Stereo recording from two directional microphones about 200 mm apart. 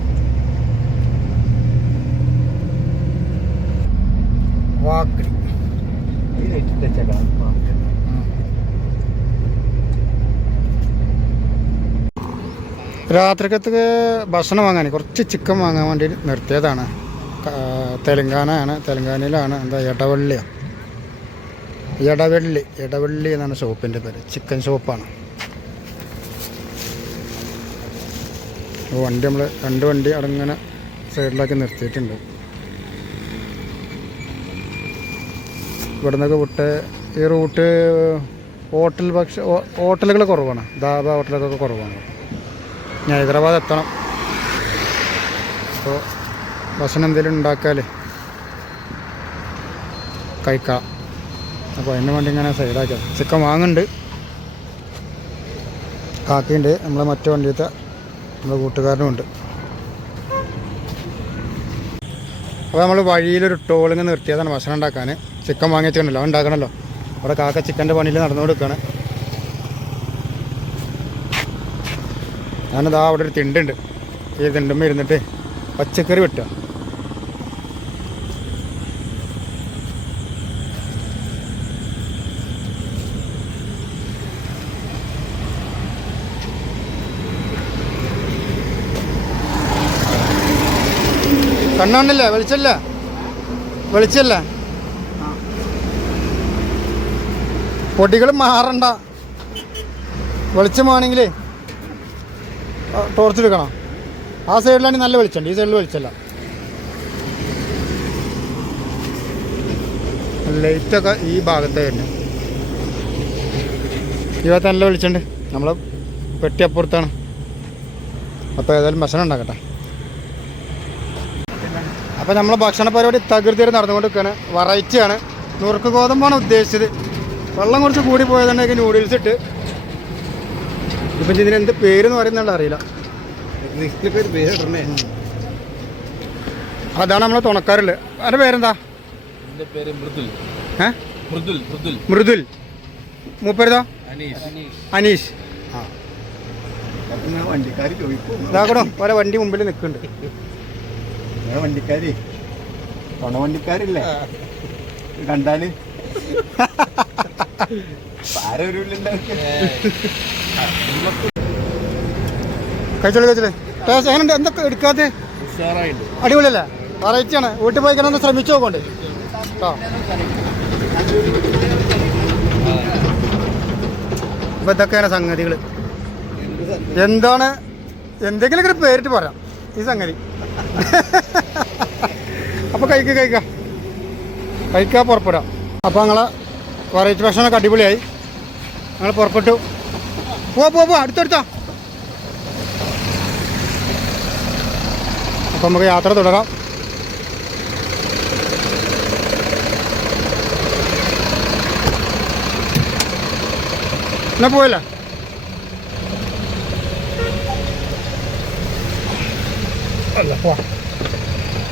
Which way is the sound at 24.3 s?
5° right (ahead or behind).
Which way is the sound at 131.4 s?
Centre (ahead or behind).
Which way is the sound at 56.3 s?
15° right (ahead or behind).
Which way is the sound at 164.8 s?
10° right (ahead or behind).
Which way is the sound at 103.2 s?
30° right (ahead or behind).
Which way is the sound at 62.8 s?
5° right (ahead or behind).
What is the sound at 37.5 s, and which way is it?
Mantra, 5° right (ahead or behind).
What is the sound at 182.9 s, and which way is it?
Speech, 5° right (ahead or behind).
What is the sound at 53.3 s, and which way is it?
Speech, 5° left (ahead or behind).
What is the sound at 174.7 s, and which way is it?
Speech, 5° right (ahead or behind).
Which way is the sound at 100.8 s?
25° right (ahead or behind).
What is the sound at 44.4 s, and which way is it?
Vehicle, 60° right (ahead or behind).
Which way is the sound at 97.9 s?
5° right (ahead or behind).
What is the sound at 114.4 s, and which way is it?
Speech, centre (ahead or behind).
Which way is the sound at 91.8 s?
5° right (ahead or behind).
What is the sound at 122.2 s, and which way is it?
Speech, 5° right (ahead or behind).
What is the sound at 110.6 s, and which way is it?
Speech, 5° right (ahead or behind).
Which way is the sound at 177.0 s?
5° right (ahead or behind).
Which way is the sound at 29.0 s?
5° left (ahead or behind).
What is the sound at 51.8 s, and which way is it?
Speech, 5° right (ahead or behind).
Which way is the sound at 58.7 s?
10° right (ahead or behind).